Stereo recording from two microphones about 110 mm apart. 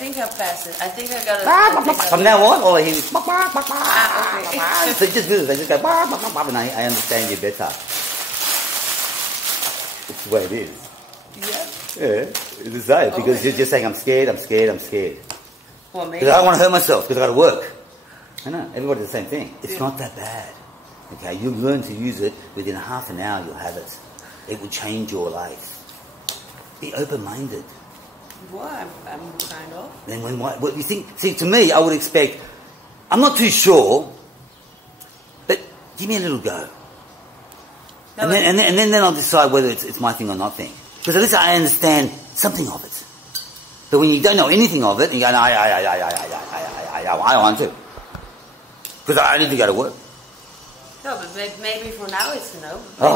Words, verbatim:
I think I'm faster. I think I got a... From now on, all I hear is... Ah, okay. So just do this. I just go... And I, I understand you better. It's the way it is. Yeah. Yeah, it's the same. Because okay. You're just saying, I'm scared, I'm scared, I'm scared. Well, maybe. Because I don't want to hurt myself, because I got to work. I know, everybody's the same thing. It's yeah. not that bad. Okay, you learn to use it, within half an hour you'll have it. It will change your life. Be open-minded. Well, I'm, I'm kind of. Then when what, what you think? See, to me, I would expect. I'm not too sure, but give me a little go, no, and, then, and then and then then I'll decide whether it's it's my thing or not thing. Because at least I understand something of it. But when you don't know anything of it, and you go, no, I, I, I, I, I, I, I, I, I want to, because I need to go to work. No, but maybe for now it's a no. Oh.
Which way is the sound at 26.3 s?
25° right (ahead or behind).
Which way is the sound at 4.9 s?
25° right (ahead or behind).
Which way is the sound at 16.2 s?
30° right (ahead or behind).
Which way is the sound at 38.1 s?
20° right (ahead or behind).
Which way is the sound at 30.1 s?
25° right (ahead or behind).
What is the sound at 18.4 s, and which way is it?
Speech, 25° right (ahead or behind).